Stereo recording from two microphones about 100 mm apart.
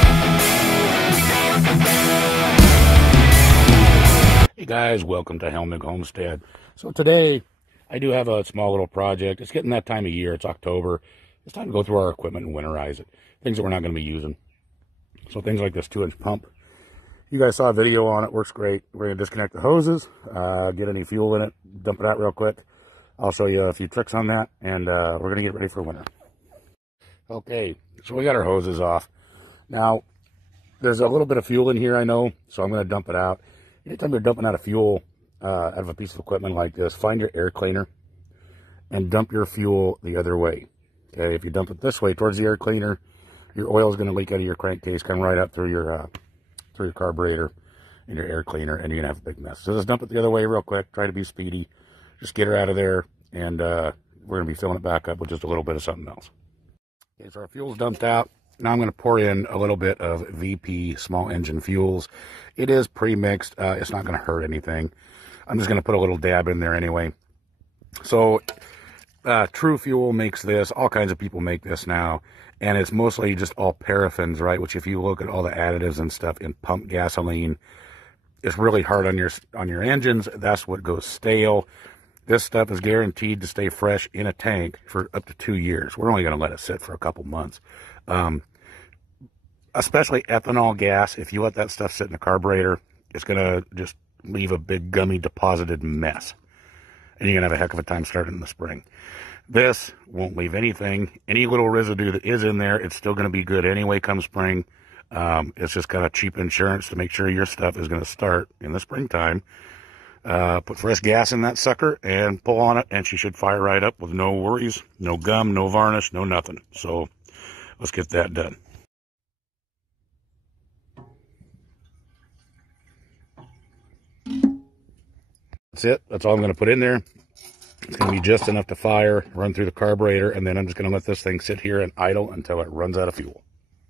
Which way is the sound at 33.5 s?
30° left (ahead or behind).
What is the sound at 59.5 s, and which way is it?
Speech, 65° right (ahead or behind).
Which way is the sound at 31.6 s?
30° left (ahead or behind).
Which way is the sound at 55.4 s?
10° right (ahead or behind).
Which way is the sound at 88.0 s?
35° right (ahead or behind).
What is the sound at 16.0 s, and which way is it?
Speech, 30° left (ahead or behind).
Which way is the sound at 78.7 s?
45° right (ahead or behind).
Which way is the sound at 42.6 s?
35° left (ahead or behind).